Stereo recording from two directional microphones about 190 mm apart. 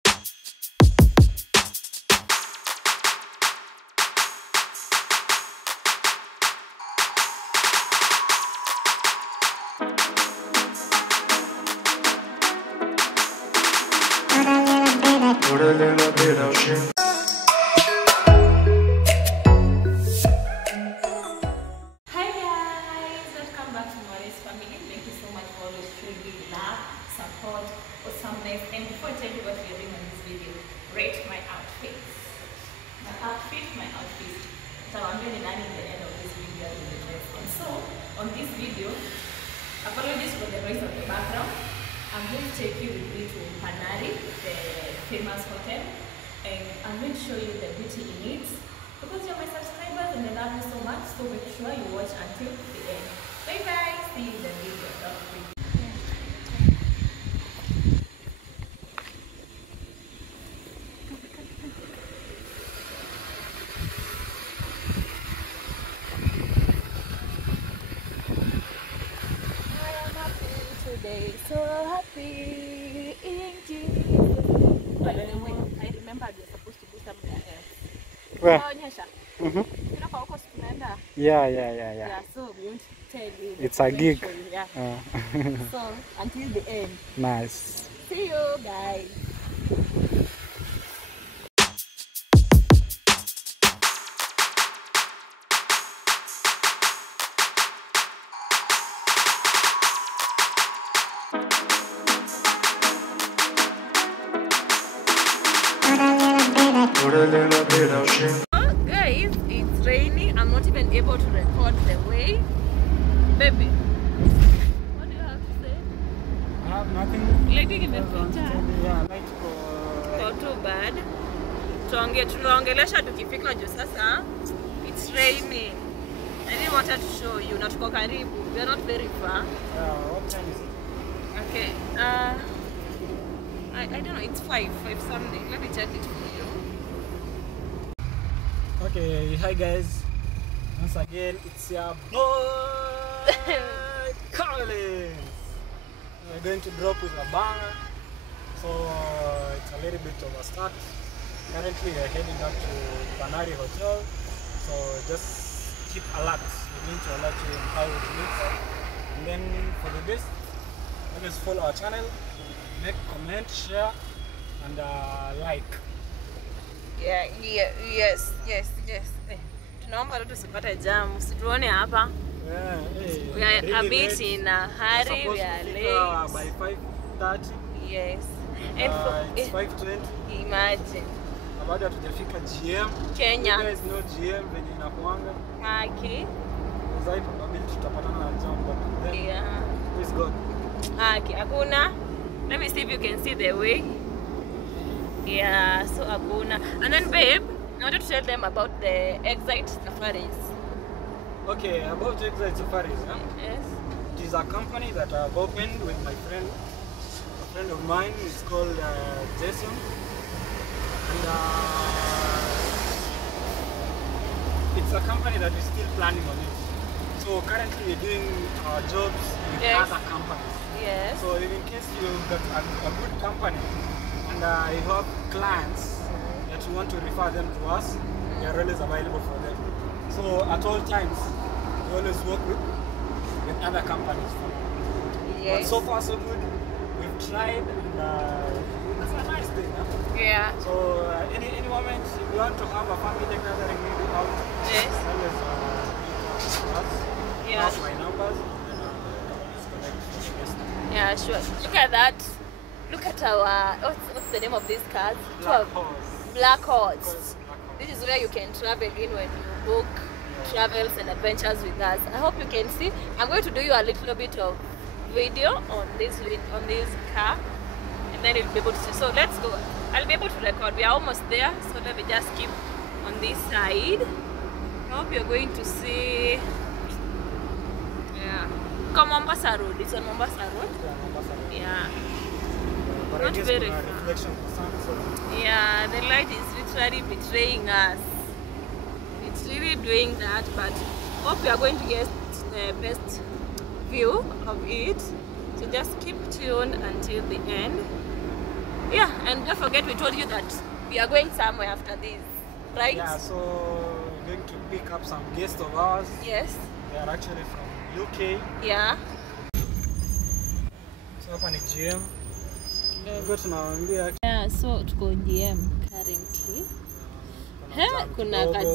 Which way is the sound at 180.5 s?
Centre (ahead or behind).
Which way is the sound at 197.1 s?
Centre (ahead or behind).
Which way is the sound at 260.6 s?
25° right (ahead or behind).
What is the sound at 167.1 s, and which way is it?
Speech, 5° right (ahead or behind).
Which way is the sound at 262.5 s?
40° right (ahead or behind).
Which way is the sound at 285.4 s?
Centre (ahead or behind).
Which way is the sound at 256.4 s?
20° right (ahead or behind).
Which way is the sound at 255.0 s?
25° right (ahead or behind).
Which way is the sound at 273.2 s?
Centre (ahead or behind).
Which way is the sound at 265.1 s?
20° right (ahead or behind).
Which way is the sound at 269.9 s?
5° left (ahead or behind).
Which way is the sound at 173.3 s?
5° left (ahead or behind).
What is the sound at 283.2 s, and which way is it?
Speech, 10° left (ahead or behind).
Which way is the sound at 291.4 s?
10° left (ahead or behind).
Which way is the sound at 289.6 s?
5° left (ahead or behind).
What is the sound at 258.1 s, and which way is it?
Speech, 25° right (ahead or behind).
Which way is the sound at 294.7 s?
Centre (ahead or behind).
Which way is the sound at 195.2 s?
5° left (ahead or behind).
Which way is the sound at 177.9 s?
5° right (ahead or behind).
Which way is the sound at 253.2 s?
20° right (ahead or behind).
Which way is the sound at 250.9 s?
10° right (ahead or behind).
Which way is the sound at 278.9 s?
Centre (ahead or behind).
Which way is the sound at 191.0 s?
Centre (ahead or behind).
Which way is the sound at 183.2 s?
Centre (ahead or behind).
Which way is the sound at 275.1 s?
5° right (ahead or behind).